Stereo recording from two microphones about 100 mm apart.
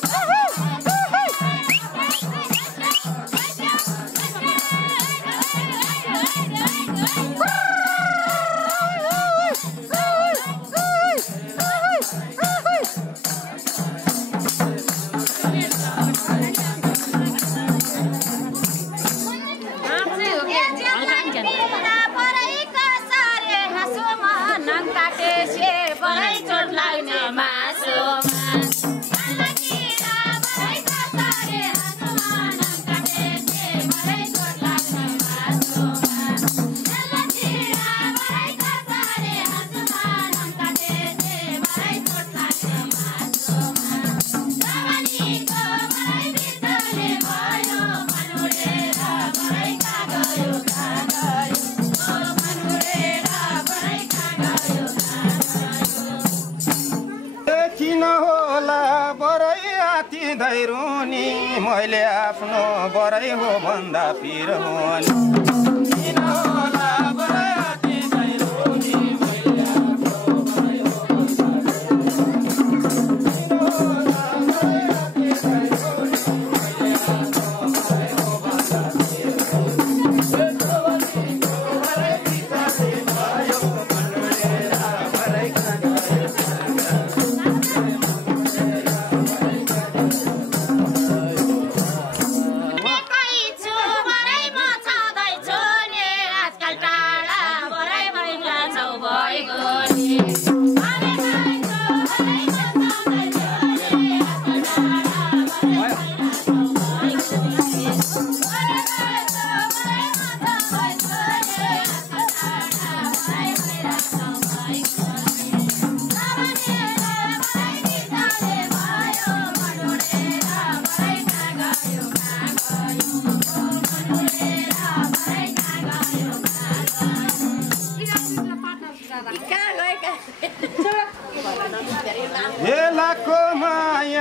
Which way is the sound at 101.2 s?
50° left (ahead or behind).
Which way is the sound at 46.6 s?
25° left (ahead or behind).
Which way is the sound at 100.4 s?
30° left (ahead or behind).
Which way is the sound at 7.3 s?
10° left (ahead or behind).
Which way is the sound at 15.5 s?
60° left (ahead or behind).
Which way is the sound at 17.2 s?
15° left (ahead or behind).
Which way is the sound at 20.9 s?
45° left (ahead or behind).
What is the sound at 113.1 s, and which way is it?
Music, 30° left (ahead or behind).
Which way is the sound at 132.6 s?
5° right (ahead or behind).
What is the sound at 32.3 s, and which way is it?
Music, 45° left (ahead or behind).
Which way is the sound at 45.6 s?
60° left (ahead or behind).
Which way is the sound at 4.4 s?
60° left (ahead or behind).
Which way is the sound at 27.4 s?
15° left (ahead or behind).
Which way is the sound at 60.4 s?
5° right (ahead or behind).